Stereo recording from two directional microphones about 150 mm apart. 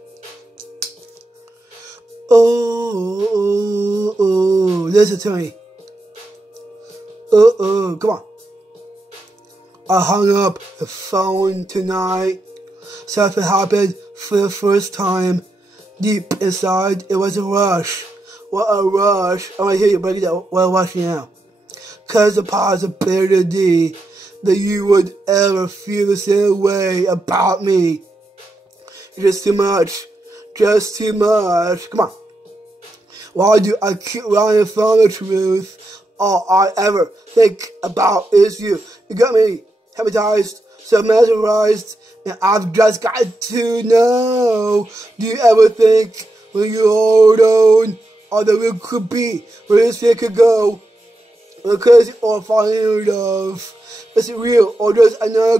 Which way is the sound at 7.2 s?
20° right (ahead or behind).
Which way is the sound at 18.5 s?
20° right (ahead or behind).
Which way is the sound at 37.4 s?
20° right (ahead or behind).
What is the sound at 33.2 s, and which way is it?
Speech, 20° right (ahead or behind).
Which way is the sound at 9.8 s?
20° right (ahead or behind).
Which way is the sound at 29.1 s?
20° right (ahead or behind).